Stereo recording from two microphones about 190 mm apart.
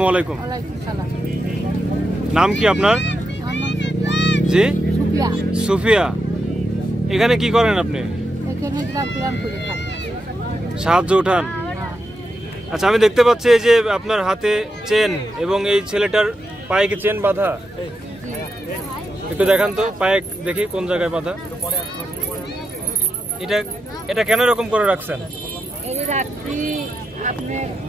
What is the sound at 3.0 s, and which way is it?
Vehicle, 70° left (ahead or behind).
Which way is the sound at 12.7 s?
Centre (ahead or behind).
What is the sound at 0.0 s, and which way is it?
Speech, 5° right (ahead or behind).